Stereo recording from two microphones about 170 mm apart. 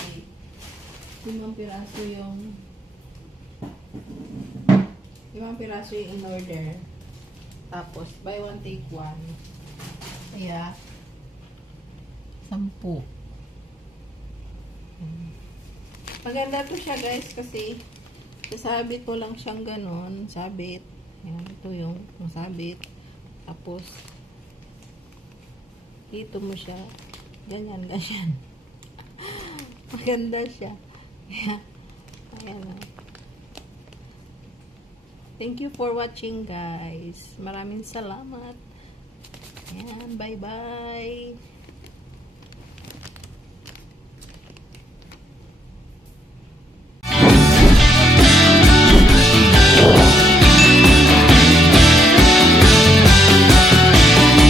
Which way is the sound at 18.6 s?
30° left (ahead or behind).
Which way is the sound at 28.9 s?
35° left (ahead or behind).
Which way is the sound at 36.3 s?
35° left (ahead or behind).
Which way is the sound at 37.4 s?
35° left (ahead or behind).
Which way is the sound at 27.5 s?
30° left (ahead or behind).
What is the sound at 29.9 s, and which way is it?
A woman's voice, 35° left (ahead or behind).